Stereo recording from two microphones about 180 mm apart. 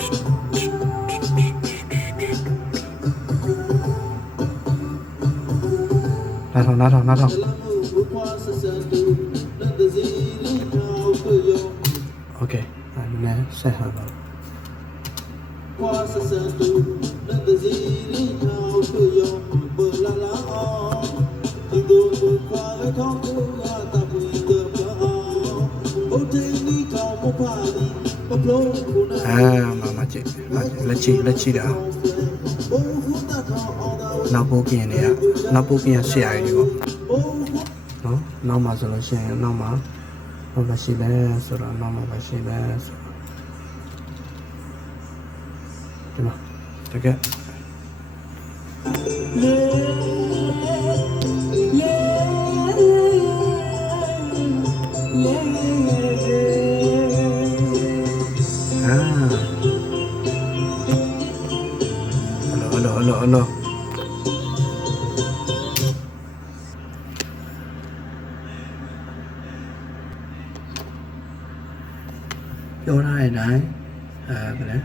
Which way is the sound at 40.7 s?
20° right (ahead or behind).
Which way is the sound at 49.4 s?
30° left (ahead or behind).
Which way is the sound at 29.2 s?
5° left (ahead or behind).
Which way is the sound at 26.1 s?
30° left (ahead or behind).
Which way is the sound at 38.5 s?
20° right (ahead or behind).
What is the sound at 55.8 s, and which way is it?
Music, 25° left (ahead or behind).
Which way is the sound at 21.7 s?
30° left (ahead or behind).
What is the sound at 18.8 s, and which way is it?
Music, 50° left (ahead or behind).